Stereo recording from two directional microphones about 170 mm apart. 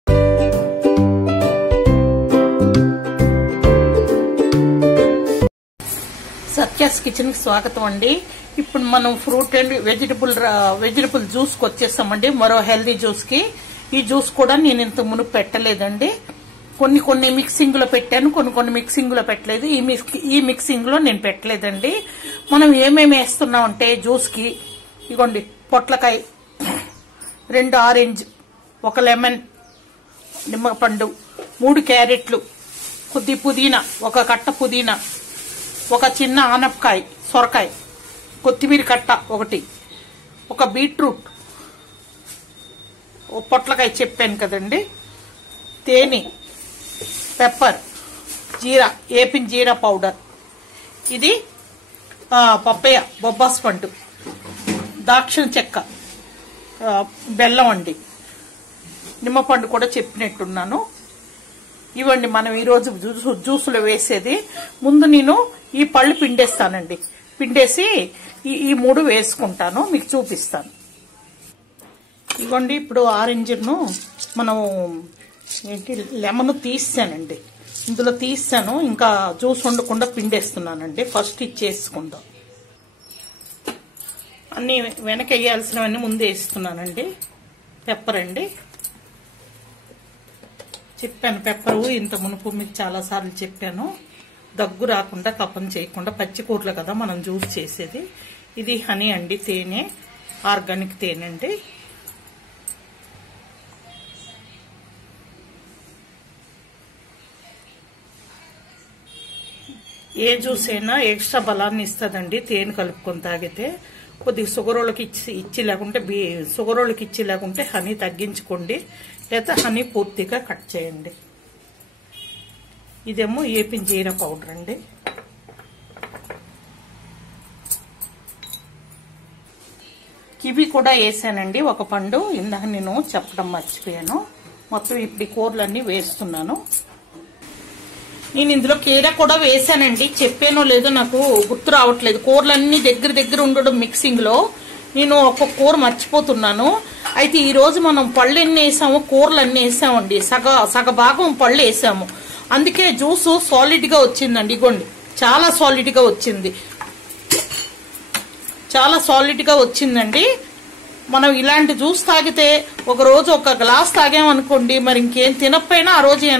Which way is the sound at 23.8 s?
15° left (ahead or behind).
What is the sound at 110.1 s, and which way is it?
Speech, 10° left (ahead or behind).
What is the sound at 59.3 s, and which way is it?
Speech, 5° left (ahead or behind).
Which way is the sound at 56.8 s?
10° left (ahead or behind).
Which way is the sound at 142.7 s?
10° left (ahead or behind).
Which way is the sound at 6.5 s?
15° left (ahead or behind).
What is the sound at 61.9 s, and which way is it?
A woman's voice, 5° left (ahead or behind).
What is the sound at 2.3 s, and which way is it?
Music, centre (ahead or behind).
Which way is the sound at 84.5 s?
10° left (ahead or behind).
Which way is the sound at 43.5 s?
10° left (ahead or behind).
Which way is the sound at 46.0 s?
5° left (ahead or behind).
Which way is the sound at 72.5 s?
5° left (ahead or behind).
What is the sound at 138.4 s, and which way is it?
A woman's voice, 15° left (ahead or behind).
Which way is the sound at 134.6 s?
15° left (ahead or behind).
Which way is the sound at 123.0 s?
10° left (ahead or behind).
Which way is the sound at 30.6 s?
10° left (ahead or behind).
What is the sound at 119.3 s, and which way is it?
A woman's voice, 5° left (ahead or behind).